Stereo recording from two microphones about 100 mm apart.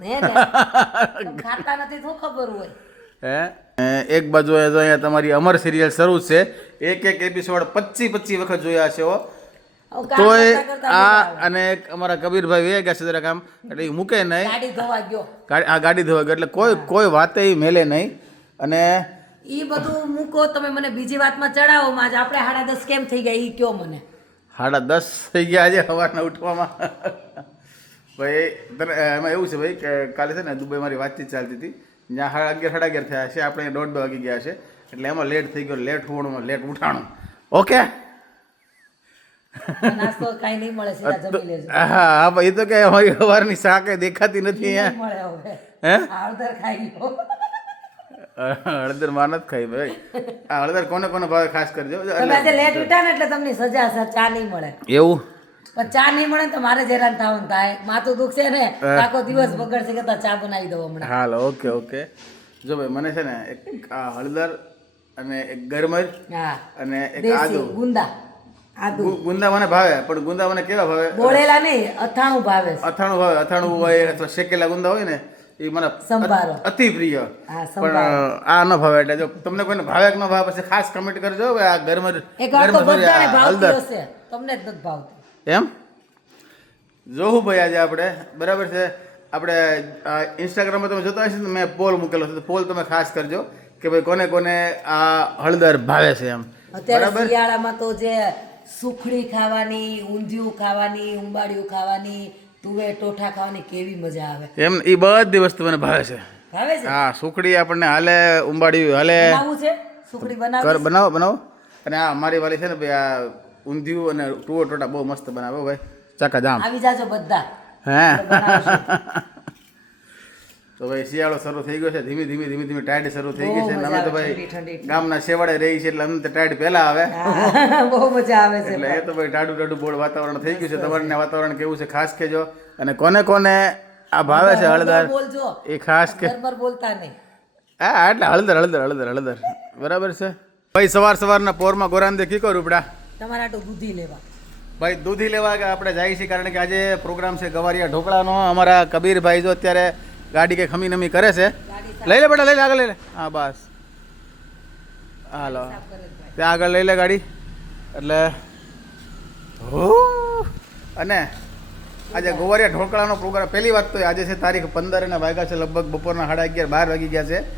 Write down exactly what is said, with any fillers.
ખાતા નથી તો ખબર હોય હે એક બાજુ અહીંયા તમારી અમર સિરિયલ શરૂ છે એક એક એપિસોડ પચીસ પચીસ વખત જોયા છે તોય આ અને એક અમારા કબીરભાઈ વે ગયા છે જરાક આમ એટલે એ મૂકે નહીં ગાડી ધોવા ગયો આ ગાડી ધોવા ગયો એટલે કોઈ કોઈ વાતે મેલે નહીં અને એ બધું મૂકો તમે મને બીજી વાતમાં ચડાવો માં આપણે સાડા દસ કેમ થઈ ગયા એ કયો મને સાડા દસ થઈ ગયા આજે સવારના ઉઠવામાં ભાઈ એમાં એવું છે ભાઈ કે કાલે છે ને દુબઈ મારી વાતચીત ચાલતી હતી જ્યાં સાડા અગિયાર સાડા અગિયાર થયા છે આપણે દોઢ બે વાગી ગયા છે એટલે એમાં લેટ થઈ ગયો લેટ હોવાનું લેટ ઉઠાણું ઓકે નાસ્તો કાઈ નહીં મળે સીધા જમી લેજો હા હા એ તો કે અમારી સવારની શાક દેખાતી નથી અહીંયા મળે હવે હે હળદર ખાઈ લો હળદર માં નથી ખાઈ ભાઈ આ હળદર કોને કોને ભાવે ખાસ કરજો તમે આજે લેટ ઉઠ્યા ને એટલે તમને સજા છે ચા નહીં મળે એવું પણ ચા નહીં મળે તો મારે જ હેરાન થવાનું થાય માથું દુખશે ને આખો દિવસ બગડશે કે ચા બનાવી દો હમણાં હાલ ઓકે ઓકે જો ભાઈ મને છે ને એક આ હળદર અને એક ગરમર અને એક આદુ ગુંદા આદુ ગુંદા મને ભાવે પણ ગુંદા મને કેવા ભાવે બોળેલા નહીં અથાણું ભાવે અથાણું ભાવે અથાણું હોય અથવા શેકેલા ગુંદા હોય ને એ મને સંભારો અતિ પ્રિય પણ આ ન ભાવે એટલે જો તમને કોઈને ભાવે કે ન ભાવે પછી ખાસ કમેન્ટ કરજો આ ગરમર ગરમર હળદર તમને જ નથી ભાવતું એમ જોવું ભાઈ આજે આપણે બરાબર છે આપણે ઇન્સ્ટાગ્રામમાં તમે જોતા હશો ને મેં પોલ મૂકેલો છે તો પોલ તમે ખાસ કરજો કે ભાઈ કોને કોને આ હળદર ભાવે છે એમ અત્યારે શિયાળામાં તો જે સુખડી ખાવાની ઊંધિયું ખાવાની ઉંબાડિયું ખાવાની તુવેર ટોઠા ખાવાની કેવી મજા આવે એમ એ બધી વસ્તુ મને ભાવે છે ભાવે છે હા સુખડી આપણને હાલે ઉંબાડિયું હાલે બનાવવું છે સુખડી બનાવો બનાવો બનાવો અને આ અમારી વાલી છે ને ભાઈ આ ઊંધિયું અને તુવેર ટોઠા બહુ મસ્ત બનાવે ભાઈ ચાકા જામ આવી જાજો બધા હે તો ભાઈ શિયાળો શરૂ થઈ ગયો છે ધીમે ધીમે ધીમે ધીમે ટાઈડ શરૂ થઈ ગઈ છે અમે તો ભાઈ ગામના શેવાડે રહી છે એટલે અમને તો ટાઈડ પહેલા આવે બહુ મજા આવે છે એટલે એ તો ભાઈ ટાડું ટાડું બોળ વાતાવરણ થઈ ગયું છે તમારે વાતાવરણ કેવું છે ખાસ કહેજો અને કોને કોને આ ભાવે છે હળદર એ ખાસ કે બોલતા નહીં હા એટલે હળદર હળદર હળદર હળદર બરાબર છે ભાઈ સવાર સવારના પોરમાં ગોરાંદે કી કરું ઉપડા તમારા તો દૂધી લેવા ભાઈ દૂધી લેવા કે આપણે જાય છે કારણ કે આજે પ્રોગ્રામ છે ગવારિયા ઢોકળાનો અમારા કબીરભાઈ જો અત્યારે ગાડી કે ખમી નમી કરે છે લઈ લે બેટા લઈ લે આગળ લઈ લે હા બસ હાલો ત્યાં આગળ લઈ લે ગાડી એટલે હો અને આજે ગોવારિયા ઢોકળાનો પ્રોગ્રામ પહેલી વાત તો આજે છે તારીખ પંદર અને વાગ્યા છે લગભગ બપોરના સાડા અગિયાર બાર વાગી ગયા છે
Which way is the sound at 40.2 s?
55° left (ahead or behind).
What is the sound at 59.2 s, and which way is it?
A woman's voice, 60° left (ahead or behind).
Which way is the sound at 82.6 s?
55° right (ahead or behind).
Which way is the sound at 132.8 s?
45° right (ahead or behind).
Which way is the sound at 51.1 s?
35° left (ahead or behind).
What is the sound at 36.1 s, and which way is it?
A man's voice, 25° left (ahead or behind).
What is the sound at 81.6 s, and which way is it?
Speech, 40° right (ahead or behind).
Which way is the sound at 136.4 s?
55° left (ahead or behind).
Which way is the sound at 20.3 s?
50° left (ahead or behind).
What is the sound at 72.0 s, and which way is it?
Speech, 25° left (ahead or behind).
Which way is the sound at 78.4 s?
15° left (ahead or behind).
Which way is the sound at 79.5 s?
10° left (ahead or behind).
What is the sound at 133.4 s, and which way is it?
A man's voice, 20° right (ahead or behind).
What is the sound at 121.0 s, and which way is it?
A man's voice, 20° left (ahead or behind).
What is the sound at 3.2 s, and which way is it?
Speech, 20° left (ahead or behind).